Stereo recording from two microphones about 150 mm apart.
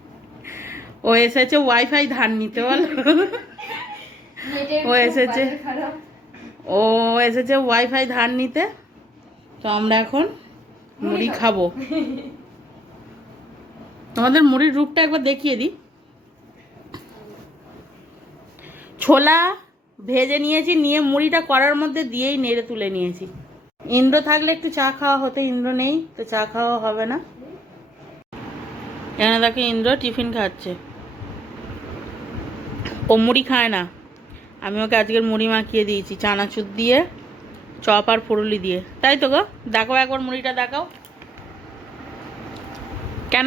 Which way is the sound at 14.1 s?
25° right (ahead or behind).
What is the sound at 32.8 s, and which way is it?
A woman's voice, 15° left (ahead or behind).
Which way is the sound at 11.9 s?
15° right (ahead or behind).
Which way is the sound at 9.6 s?
40° right (ahead or behind).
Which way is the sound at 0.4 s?
20° right (ahead or behind).